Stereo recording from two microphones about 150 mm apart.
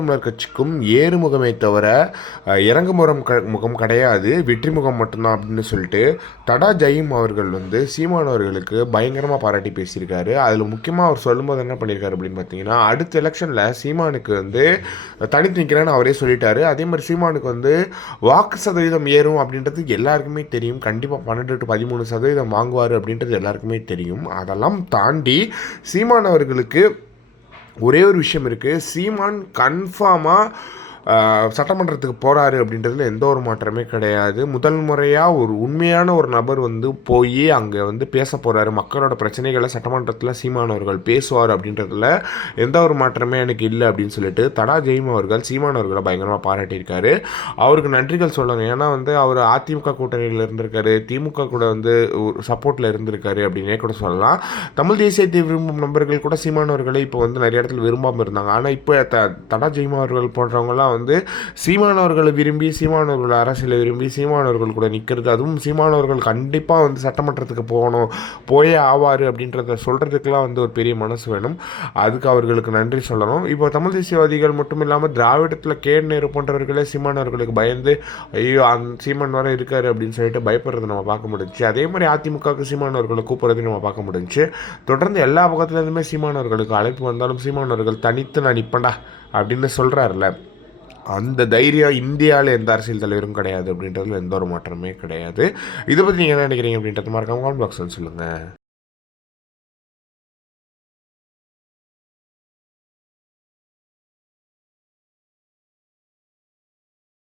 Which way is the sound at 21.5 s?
25° left (ahead or behind).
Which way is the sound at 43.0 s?
30° left (ahead or behind).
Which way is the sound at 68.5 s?
35° left (ahead or behind).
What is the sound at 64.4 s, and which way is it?
Speech, 30° left (ahead or behind).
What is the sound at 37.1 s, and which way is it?
Speech, 35° left (ahead or behind).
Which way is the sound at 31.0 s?
30° left (ahead or behind).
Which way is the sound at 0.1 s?
30° left (ahead or behind).